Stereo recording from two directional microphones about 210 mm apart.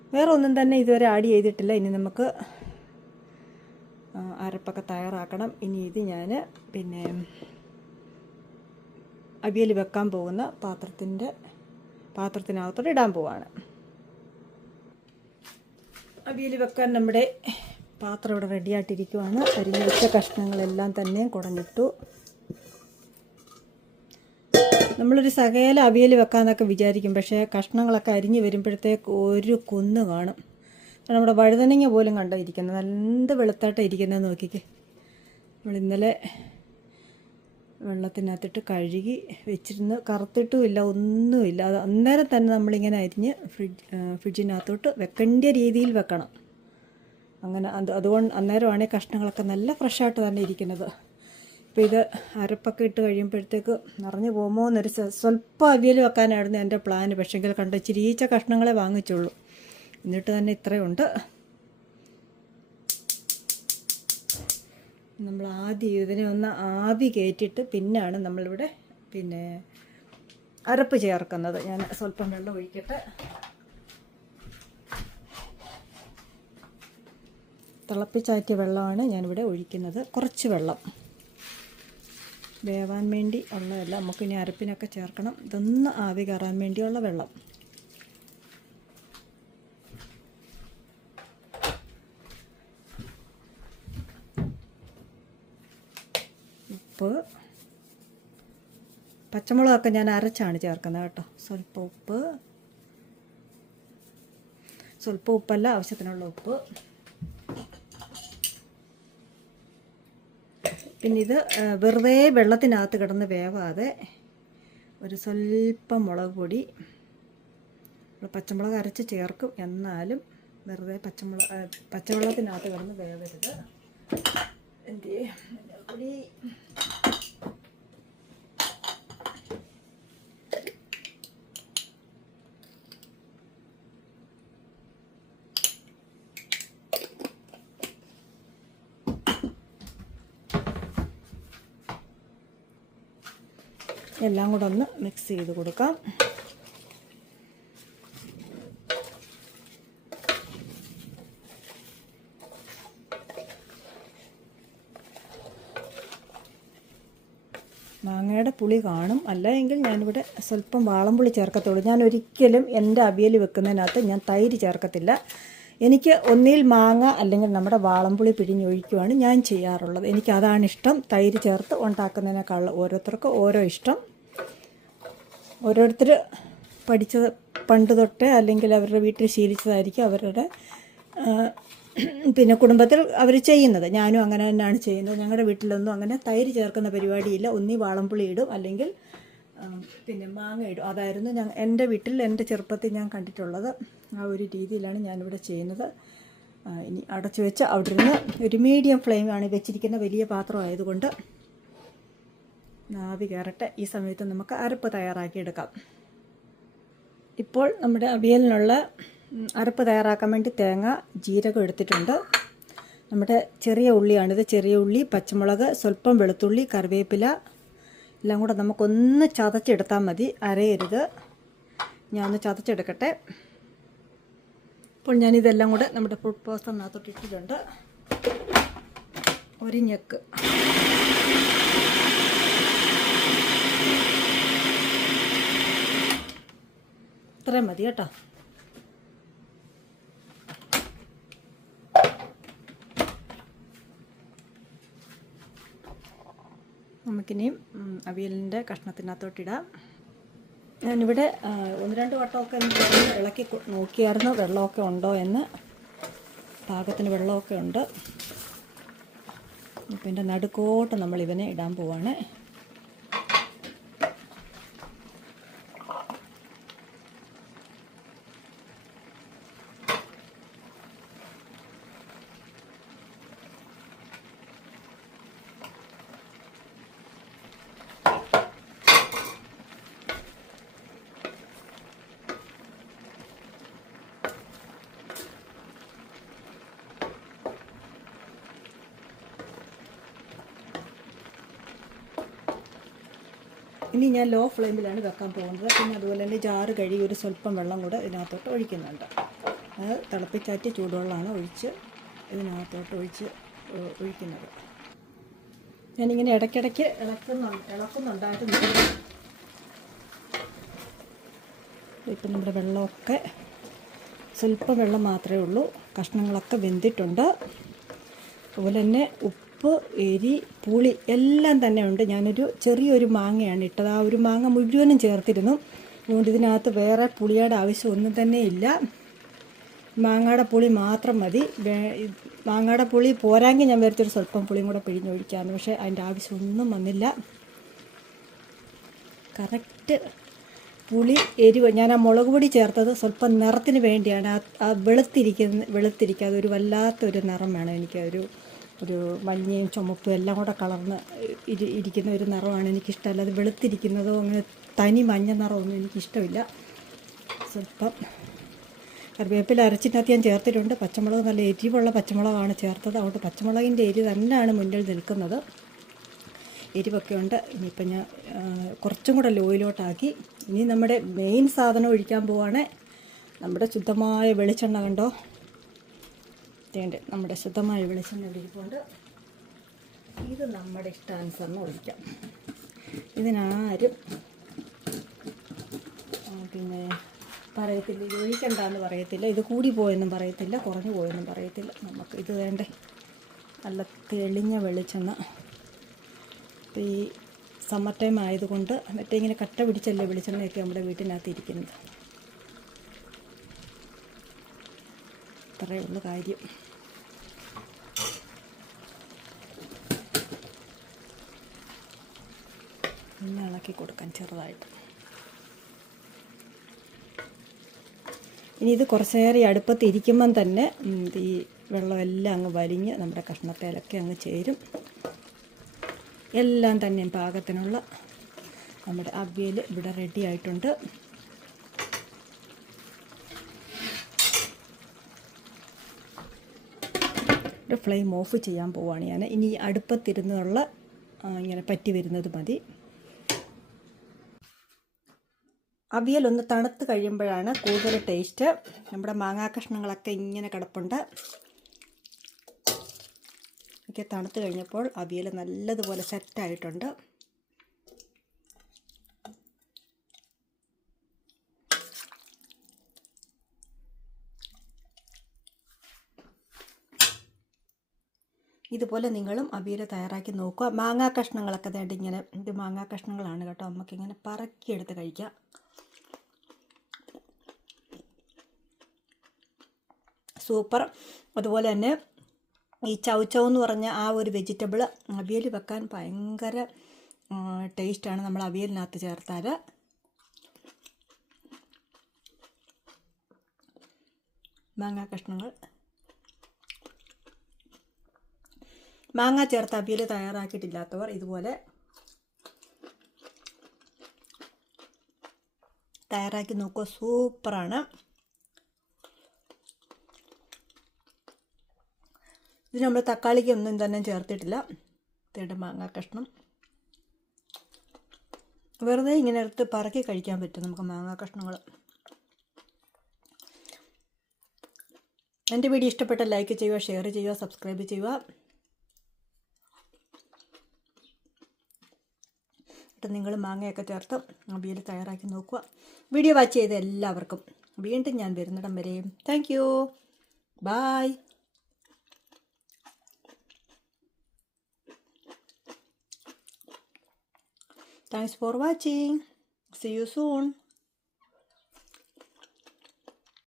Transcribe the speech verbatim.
വേറെ ഒന്നും തന്നെ ഇതുവരെ ആഡ് ചെയ്തിട്ടില്ല. ഇനി നമുക്ക് അരപ്പൊക്കെ തയ്യാറാക്കണം. ഇനി ഇത് ഞാൻ പിന്നെ അവിയൽ വെക്കാൻ പോകുന്ന പാത്രത്തിൻ്റെ പാത്രത്തിനകത്തോട്ട് ഇടാൻ പോവാണ്. അവിയൽ വെക്കാൻ നമ്മുടെ പാത്രം ഇവിടെ റെഡിയായിട്ടിരിക്കുവാണ്. അരിഞ്ഞ് വെച്ച കഷ്ണങ്ങളെല്ലാം തന്നെ കുടഞ്ഞിട്ടു. നമ്മളൊരു സകല അവിയൽ വെക്കാമെന്നൊക്കെ വിചാരിക്കും, പക്ഷേ കഷ്ണങ്ങളൊക്കെ അരിഞ്ഞ് വരുമ്പോഴത്തേക്ക് ഒരു കുന്ന് കാണും. നമ്മുടെ വഴുതനങ്ങ പോലും കണ്ടിരിക്കുന്നത് നല്ല വെളുത്തായിട്ട് ഇരിക്കുന്നത് നോക്കിക്കേ. നമ്മൾ ഇന്നലെ വെള്ളത്തിനകത്തിട്ട് കഴുകി വെച്ചിരുന്ന് കറുത്തിട്ടുമില്ല, ഒന്നുമില്ല. അത് അന്നേരം തന്നെ നമ്മളിങ്ങനെ അരിഞ്ഞ് ഫ്രിഡ്ജ് ഫ്രിഡ്ജിനകത്തോട്ട് വെക്കേണ്ട രീതിയിൽ വെക്കണം. അങ്ങനെ അത് അതുകൊണ്ട് അന്നേരമാണ് കഷ്ണങ്ങളൊക്കെ നല്ല ഫ്രഷായിട്ട് തന്നെ ഇരിക്കുന്നത്. ഇപ്പോൾ ഇത് അരപ്പൊക്കെ ഇട്ട് കഴിയുമ്പോഴത്തേക്ക് നിറഞ്ഞു പോകുമോ എന്നൊരു സ്വല്പം അവിയൽ വെക്കാനായിരുന്നു എൻ്റെ പ്ലാന്. പക്ഷേങ്കിൽ കണ്ട ചിരീച്ച കഷ്ണങ്ങളെ വാങ്ങിച്ചുള്ളൂ, എന്നിട്ട് തന്നെ ഇത്രയുണ്ട്. നമ്മൾ ആദ്യം ഇതിനെ ഒന്ന് ആവി കയറ്റിയിട്ട് പിന്നാണ് നമ്മളിവിടെ പിന്നെ അരപ്പ് ചേർക്കുന്നത്. ഞാൻ സ്വല്പം വെള്ളം ഒഴിക്കട്ടെ. തിളപ്പിച്ചാറ്റിയ വെള്ളമാണ് ഞാനിവിടെ ഒഴിക്കുന്നത്, കുറച്ച് വെള്ളം, വേവാൻ വേണ്ടി ഉള്ളതല്ല, നമുക്കിനി അരപ്പിനൊക്കെ ചേർക്കണം. ഇതൊന്ന് ആവി കയറാൻ വേണ്ടിയുള്ള വെള്ളം. ഉപ്പ്, പച്ചമുളകൊക്കെ ഞാൻ അരച്ചാണ് ചേർക്കുന്നത് കേട്ടോ. സ്വല്പം ഉപ്പ്, സ്വല്പം ഉപ്പല്ല, ആവശ്യത്തിനുള്ള ഉപ്പ്. പിന്നെ ഇത് വെറുതെ വെള്ളത്തിനകത്ത് കിടന്ന് വേവാതെ ഒരു സ്വല്പം മുളക് പൊടി, പച്ചമുളക് അരച്ച് ചേർക്കും, എന്നാലും വെറുതെ പച്ചമുളക് പച്ചവെള്ളത്തിനകത്ത് കിടന്ന് വേവരുത്. എന്ത് പൊടി എല്ലാം കൂടെ ഒന്ന് മിക്സ് ചെയ്ത് കൊടുക്കാം. മാങ്ങയുടെ പുളി കാണും, അല്ല എങ്കിൽ ഞാനിവിടെ സ്വല്പം വാളംപുളി ചേർക്കത്തുള്ളൂ. ഞാൻ ഒരിക്കലും എൻ്റെ അവിയൽ വെക്കുന്നതിനകത്ത് ഞാൻ തൈര് ചേർക്കത്തില്ല. എനിക്ക് ഒന്നിൽ മാങ്ങ അല്ലെങ്കിൽ നമ്മുടെ വാളംപുളി പിഴിഞ്ഞൊഴിക്കുവാണ് ഞാൻ ചെയ്യാറുള്ളത്. എനിക്കതാണ് ഇഷ്ടം. തൈര് ചേർത്ത് ഉണ്ടാക്കുന്നതിനേക്കാൾ ഓരോരുത്തർക്കും ഓരോ ഇഷ്ടം. ഓരോരുത്തർ പഠിച്ചത് പണ്ട് തൊട്ടേ അല്ലെങ്കിൽ അവരുടെ വീട്ടിൽ ശീലിച്ചതായിരിക്കും അവരുടെ പിന്നെ കുടുംബത്തിൽ അവർ ചെയ്യുന്നത്. ഞാനും അങ്ങനെ തന്നെയാണ് ചെയ്യുന്നത്. ഞങ്ങളുടെ വീട്ടിലൊന്നും അങ്ങനെ തൈര് ചേർക്കുന്ന പരിപാടിയില്ല. ഒന്നീ വാളംപുളി ഇടും അല്ലെങ്കിൽ പിന്നെ മാങ്ങ ഇടും. അതായിരുന്നു ഞാൻ എൻ്റെ വീട്ടിൽ എൻ്റെ ചെറുപ്പത്തിൽ ഞാൻ കണ്ടിട്ടുള്ളത്. ആ ഒരു രീതിയിലാണ് ഞാനിവിടെ ചെയ്യുന്നത്. ഇനി അടച്ചു വെച്ച് അവിടെ നിന്ന് ഒരു മീഡിയം ഫ്ലെയിമാണ് വെച്ചിരിക്കുന്ന, വലിയ പാത്രം ആയതുകൊണ്ട് ആവി കയറട്ടെ. ഈ സമയത്ത് നമുക്ക് അരപ്പ് തയ്യാറാക്കിയെടുക്കാം. ഇപ്പോൾ നമ്മുടെ അവിയലിനുള്ള അരപ്പ് തയ്യാറാക്കാൻ വേണ്ടി തേങ്ങ, ജീരകം എടുത്തിട്ടുണ്ട്. നമ്മുടെ ചെറിയ ഉള്ളിയാണിത്. ചെറിയ ഉള്ളി, പച്ചമുളക്, സ്വല്പം വെളുത്തുള്ളി, കറിവേപ്പില എല്ലാം കൂടെ നമുക്കൊന്ന് ചതച്ചെടുത്താൽ മതി, അരയരുത്. ഞാൻ ഒന്ന് ചതച്ചെടുക്കട്ടെ. ഇപ്പോൾ ഞാനിതെല്ലാം കൂടെ നമ്മുടെ ഫുഡ് പ്രോസസ്സിനകത്തോട്ട് ഇട്ടിട്ടുണ്ട്. ഒരു ഞെക്ക് ഇത്രയും മതി കേട്ടോ. നമുക്കിനിയും അവിയലിൻ്റെ കഷ്ണത്തിനകത്തോട്ടിടാം. ഞാനിവിടെ ഒന്ന് രണ്ട് വട്ടമൊക്കെ ഇളക്കി നോക്കിയായിരുന്നു വെള്ളമൊക്കെ ഉണ്ടോ എന്ന്. പാകത്തിന് വെള്ളമൊക്കെ ഉണ്ട്. ഇപ്പം എൻ്റെ നടുക്കോട്ട് നമ്മൾ ഇവനെ ഇടാൻ പോവാണ്. ഇനി ഞാൻ ലോ ഫ്ലെയിമിലാണ് വെക്കാൻ പോകുന്നത്. പിന്നെ അതുപോലെ തന്നെ ജാറ് കഴുകി ഒരു സ്വല്പം വെള്ളം കൂടെ ഇതിനകത്തോട്ട് ഒഴിക്കുന്നുണ്ട്. അത് തിളപ്പിച്ചാറ്റിയ ചൂടുവെള്ളമാണ് ഒഴിച്ച് ഇതിനകത്തോട്ട് ഒഴിച്ച് ഒഴിക്കുന്നത്. ഞാനിങ്ങനെ ഇടയ്ക്കിടയ്ക്ക് ഇളക്കുന്നുണ്ട് ഇളക്കുന്നുണ്ടായിരുന്നു. ഇപ്പം നമ്മുടെ വെള്ളമൊക്കെ സ്വല്പം വെള്ളം മാത്രമേ ഉള്ളൂ. കഷ്ണങ്ങളൊക്കെ വെന്തിട്ടുണ്ട്. അതുപോലെ തന്നെ ഉപ്പ്, എരി, പുളി എല്ലാം തന്നെ ഉണ്ട്. ഞാനൊരു ചെറിയൊരു മാങ്ങയാണ് ഇട്ടത്. ആ ഒരു മാങ്ങ മുഴുവനും ചേർത്തിരുന്നു. അതുകൊണ്ട് ഇതിനകത്ത് വേറെ പുളിയുടെ ആവശ്യം ഒന്നും തന്നെ ഇല്ല. മാങ്ങയുടെ പുളി മാത്രം മതി. മാങ്ങയുടെ പുളി പോരാങ്കിൽ ഞാൻ വേറൊരു സ്വല്പം പുളിയും കൂടെ പിഴിഞ്ഞൊഴിക്കാമെന്ന്. പക്ഷേ അതിൻ്റെ ആവശ്യമൊന്നും വന്നില്ല. കറക്റ്റ് പുളി, എരിവ്. ഞാൻ ആ മുളക് പൊടി ചേർത്തത് സ്വല്പം നിറത്തിന് വേണ്ടിയാണ്. ആ വെളുത്തിരിക്കുന്ന വെളുത്തിരിക്കാതെ ഒരു വല്ലാത്തൊരു നിറം വേണം എനിക്ക്. ഒരു ഒരു മഞ്ഞയും ചുമപ്പും എല്ലാം കൂടെ കളർന്ന് ഇരി ഇരിക്കുന്ന ഒരു നിറമാണ് എനിക്കിഷ്ടമല്ല. അത് വെളുത്തിരിക്കുന്നതോ അങ്ങനെ തനി മഞ്ഞ നിറമൊന്നും എനിക്കിഷ്ടമില്ല. സ്വല്പം കറിവേപ്പില അരച്ചിനകത്ത് ഞാൻ ചേർത്തിട്ടുണ്ട്. പച്ചമുളക് നല്ല എരിവുള്ള പച്ചമുളകാണ് ചേർത്തത്. അതുകൊണ്ട് പച്ചമുളകിൻ്റെ എരി തന്നെയാണ് മുന്നിൽ നിൽക്കുന്നത്. എരിവൊക്കെ ഉണ്ട്. ഇനിയിപ്പം ഞാൻ കുറച്ചും കൂടെ ലോയിലോട്ടാക്കി. ഇനി നമ്മുടെ മെയിൻ സാധനം ഒഴിക്കാൻ പോവാണ്. നമ്മുടെ ശുദ്ധമായ വെളിച്ചെണ്ണ കണ്ടോ, വേണ്ട നമ്മുടെ ശുദ്ധമായ വെളിച്ചെണ്ണ ഒഴിക്കൊണ്ട് ഇത് നമ്മുടെ ഇഷ്ടാനുസരണം ഒഴിക്കാം. ഇതിനാരും പിന്നെ പറയത്തില്ല ഇത് ഒഴിക്കണ്ടെന്ന് പറയത്തില്ല, ഇത് കൂടി പോയെന്നും പറയത്തില്ല, കുറഞ്ഞു പോയെന്നും പറയത്തില്ല. നമുക്ക് ഇത് വേണ്ടേ നല്ല തെളിഞ്ഞ വെളിച്ചെണ്ണ. ഇപ്പോൾ ഈ സമ്മർ ടൈം ആയതുകൊണ്ട് മറ്റേ ഇങ്ങനെ കട്ട പിടിച്ചല്ലേ വെളിച്ചെണ്ണയൊക്കെ നമ്മുടെ വീട്ടിനകത്ത് ഇരിക്കുന്നത്. അത്രയേ ഉള്ളൂ കാര്യം. പിന്നെ ഇളക്കി കൊടുക്കാൻ ചെറുതായിട്ട്. ഇനി ഇത് കുറച്ച് നേരം അടുപ്പത്ത് ഇരിക്കുമ്പം തന്നെ ഈ വെള്ളമെല്ലാം അങ്ങ് വലിഞ്ഞ് നമ്മുടെ കഷ്ണത്തേലൊക്കെ അങ്ങ് ചേരും. എല്ലാം തന്നെ പാകത്തിനുള്ള നമ്മുടെ അവിയൽ ഇവിടെ റെഡി ആയിട്ടുണ്ട്. ഫ്ലെയിം ഓഫ് ചെയ്യാൻ പോവുകയാണ് ഞാൻ. ഇനി അടുപ്പത്തിരുന്നുള്ള ഇങ്ങനെ പറ്റി വരുന്നത് മതി. അവിയൽ ഒന്ന് തണുത്ത് കഴിയുമ്പോഴാണ് കൂടുതൽ ടേസ്റ്റ്. നമ്മുടെ മാങ്ങാ കഷ്ണങ്ങളൊക്കെ ഇങ്ങനെ കിടപ്പുണ്ട്. ഒക്കെ തണുത്ത് കഴിഞ്ഞപ്പോൾ അവിയൽ നല്ലതുപോലെ സെറ്റായിട്ടുണ്ട്. ഇതുപോലെ നിങ്ങളും അവിയൽ തയ്യാറാക്കി നോക്കുക. മാങ്ങാ കഷ്ണങ്ങളൊക്കെ വേണ്ടി ഇങ്ങനെ ഇത് മാങ്ങാ കഷ്ണങ്ങളാണ് കേട്ടോ. നമുക്കിങ്ങനെ പറക്കിയെടുത്ത് കഴിക്കാം. സൂപ്പർ. അതുപോലെ തന്നെ ഈ ചൗച്ചൗ എന്ന് പറഞ്ഞ ആ ഒരു വെജിറ്റബിൾ അവിയൽ വെക്കാൻ ഭയങ്കര ടേസ്റ്റാണ് നമ്മൾ അവിയലിനകത്ത് ചേർത്താൽ. മാങ്ങാ കഷ്ണങ്ങൾ മാങ്ങ ചേർത്ത് അവിയൽ തയ്യാറാക്കിയിട്ടില്ലാത്തവർ ഇതുപോലെ തയ്യാറാക്കി നോക്കുക. സൂപ്പറാണ്. ഇത് നമ്മൾ തക്കാളിക്ക് ഒന്നും തന്നെ ചേർത്തിട്ടില്ല. തേട് മാങ്ങാ കഷ്ണം വെറുതെ ഇങ്ങനെ എടുത്ത് പറക്കി കഴിക്കാൻ പറ്റും നമുക്ക് മാങ്ങാ കഷ്ണങ്ങൾ. എൻ്റെ വീഡിയോ ഇഷ്ടപ്പെട്ട ലൈക്ക് ചെയ്യുക, ഷെയർ ചെയ്യുക, സബ്സ്ക്രൈബ് ചെയ്യുക. നിങ്ങൾ മാങ്ങയൊക്കെ ചേർത്ത് അവിയൽ തയ്യാറാക്കി നോക്കുക. വീഡിയോ വാച്ച് ചെയ്ത എല്ലാവർക്കും വീണ്ടും ഞാൻ വരുന്നിടം വരെയും thank you. Bye. Thanks for watching. See you soon.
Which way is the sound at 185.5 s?
15° right (ahead or behind).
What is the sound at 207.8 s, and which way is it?
A woman's voice, 25° right (ahead or behind).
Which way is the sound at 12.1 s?
5° right (ahead or behind).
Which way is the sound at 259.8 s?
30° right (ahead or behind).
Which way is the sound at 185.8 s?
5° right (ahead or behind).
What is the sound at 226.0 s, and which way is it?
A woman's voice, 25° right (ahead or behind).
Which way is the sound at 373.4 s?
15° right (ahead or behind).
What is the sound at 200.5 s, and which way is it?
A woman's voice, 30° right (ahead or behind).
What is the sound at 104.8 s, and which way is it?
Speech, 45° right (ahead or behind).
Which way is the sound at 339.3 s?
40° right (ahead or behind).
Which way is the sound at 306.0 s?
25° right (ahead or behind).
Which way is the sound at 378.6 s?
45° right (ahead or behind).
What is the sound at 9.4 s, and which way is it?
A woman's voice, centre (ahead or behind).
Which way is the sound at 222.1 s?
Centre (ahead or behind).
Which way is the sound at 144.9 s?
30° right (ahead or behind).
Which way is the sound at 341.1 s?
35° right (ahead or behind).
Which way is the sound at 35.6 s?
30° right (ahead or behind).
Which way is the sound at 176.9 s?
45° right (ahead or behind).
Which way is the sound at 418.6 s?
35° right (ahead or behind).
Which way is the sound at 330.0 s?
40° right (ahead or behind).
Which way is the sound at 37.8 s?
20° right (ahead or behind).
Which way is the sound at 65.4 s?
50° right (ahead or behind).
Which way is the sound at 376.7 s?
30° right (ahead or behind).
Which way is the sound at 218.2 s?
10° left (ahead or behind).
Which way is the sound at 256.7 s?
35° right (ahead or behind).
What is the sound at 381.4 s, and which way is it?
Speech, 45° right (ahead or behind).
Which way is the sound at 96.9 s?
50° right (ahead or behind).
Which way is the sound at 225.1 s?
45° right (ahead or behind).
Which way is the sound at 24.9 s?
35° right (ahead or behind).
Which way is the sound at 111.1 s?
50° right (ahead or behind).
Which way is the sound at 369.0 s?
45° right (ahead or behind).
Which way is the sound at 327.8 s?
45° right (ahead or behind).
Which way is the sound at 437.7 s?
40° right (ahead or behind).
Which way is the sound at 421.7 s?
30° right (ahead or behind).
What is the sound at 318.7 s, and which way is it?
Speech, 25° right (ahead or behind).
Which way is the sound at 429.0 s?
25° right (ahead or behind).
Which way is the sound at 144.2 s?
40° right (ahead or behind).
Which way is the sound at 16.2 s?
50° right (ahead or behind).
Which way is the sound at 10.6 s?
15° right (ahead or behind).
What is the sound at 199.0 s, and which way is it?
A woman's voice, centre (ahead or behind).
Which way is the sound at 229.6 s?
65° left (ahead or behind).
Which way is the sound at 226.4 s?
5° left (ahead or behind).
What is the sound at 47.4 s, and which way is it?
A woman's voice, 20° right (ahead or behind).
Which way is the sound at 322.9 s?
30° right (ahead or behind).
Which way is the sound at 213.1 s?
20° left (ahead or behind).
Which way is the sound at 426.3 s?
40° right (ahead or behind).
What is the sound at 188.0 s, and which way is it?
Speech, 5° right (ahead or behind).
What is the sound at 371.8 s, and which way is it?
Speech, 45° right (ahead or behind).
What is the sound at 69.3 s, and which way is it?
Speech, 50° right (ahead or behind).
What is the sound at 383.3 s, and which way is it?
Speech, 50° right (ahead or behind).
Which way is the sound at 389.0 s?
30° right (ahead or behind).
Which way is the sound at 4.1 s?
Centre (ahead or behind).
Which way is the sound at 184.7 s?
50° right (ahead or behind).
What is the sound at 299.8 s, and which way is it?
Speech, 30° right (ahead or behind).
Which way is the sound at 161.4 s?
25° right (ahead or behind).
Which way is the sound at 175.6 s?
25° right (ahead or behind).